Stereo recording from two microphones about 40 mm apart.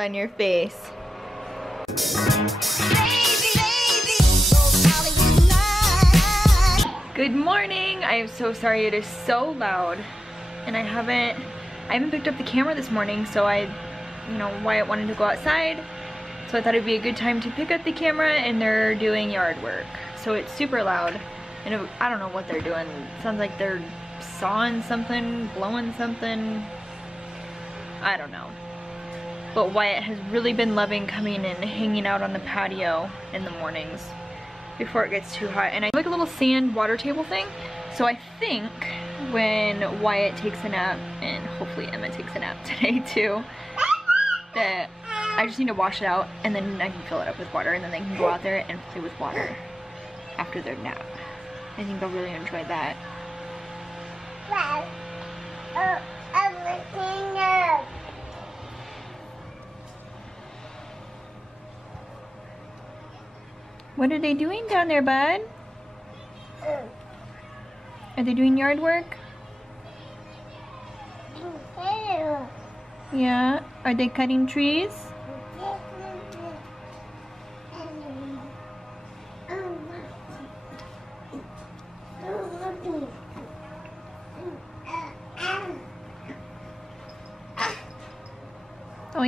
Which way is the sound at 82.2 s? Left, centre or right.
Centre.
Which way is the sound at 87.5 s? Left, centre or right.
Centre.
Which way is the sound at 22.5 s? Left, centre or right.
Centre.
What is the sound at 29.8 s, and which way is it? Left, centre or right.
A woman's voice, centre.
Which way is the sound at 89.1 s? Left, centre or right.
Left.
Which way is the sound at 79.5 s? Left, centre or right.
Centre.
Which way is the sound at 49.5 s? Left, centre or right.
Centre.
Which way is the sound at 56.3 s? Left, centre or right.
Right.